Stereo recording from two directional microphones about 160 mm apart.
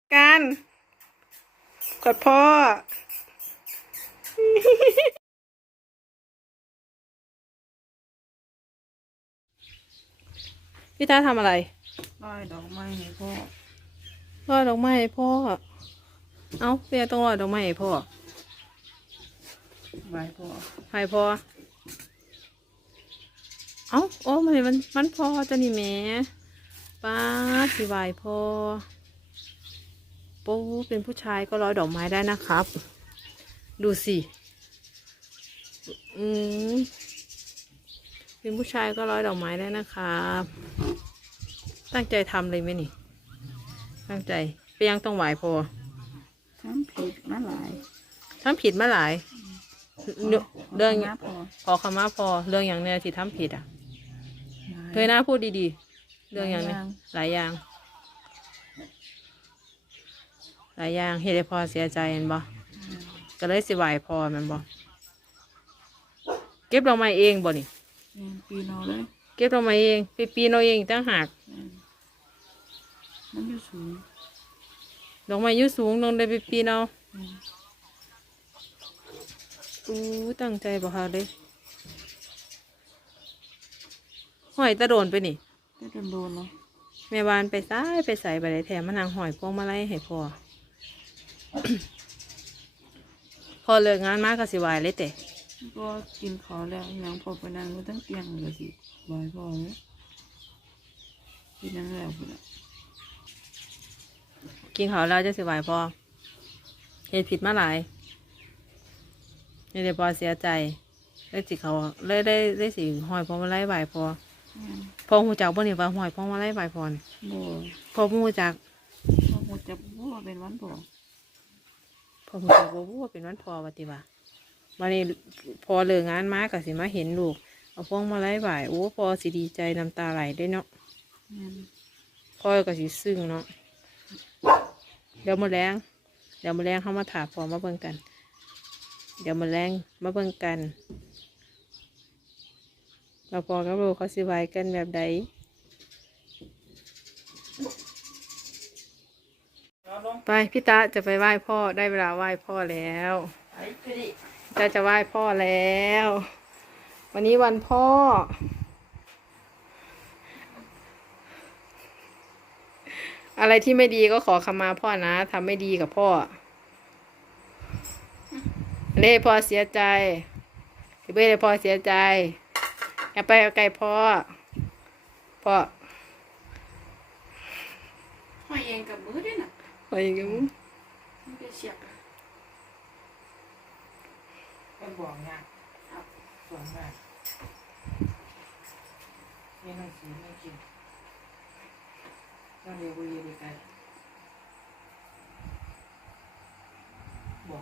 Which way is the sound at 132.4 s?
Centre (ahead or behind).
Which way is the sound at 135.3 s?
Centre (ahead or behind).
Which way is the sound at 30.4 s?
Centre (ahead or behind).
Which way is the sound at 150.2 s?
5° left (ahead or behind).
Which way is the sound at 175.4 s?
Centre (ahead or behind).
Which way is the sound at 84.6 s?
Centre (ahead or behind).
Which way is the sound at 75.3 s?
Centre (ahead or behind).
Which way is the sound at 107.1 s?
10° left (ahead or behind).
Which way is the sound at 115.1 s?
5° left (ahead or behind).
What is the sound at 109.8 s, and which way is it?
Speech, 10° left (ahead or behind).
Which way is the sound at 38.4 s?
Centre (ahead or behind).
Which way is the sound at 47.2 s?
Centre (ahead or behind).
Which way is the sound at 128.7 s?
10° left (ahead or behind).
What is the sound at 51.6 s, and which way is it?
Speech, 15° left (ahead or behind).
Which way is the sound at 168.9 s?
Centre (ahead or behind).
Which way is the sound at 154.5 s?
Centre (ahead or behind).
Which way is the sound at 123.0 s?
5° left (ahead or behind).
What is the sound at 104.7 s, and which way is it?
Speech, 5° right (ahead or behind).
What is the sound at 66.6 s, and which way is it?
Speech, 5° right (ahead or behind).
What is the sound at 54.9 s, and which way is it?
Speech, 10° left (ahead or behind).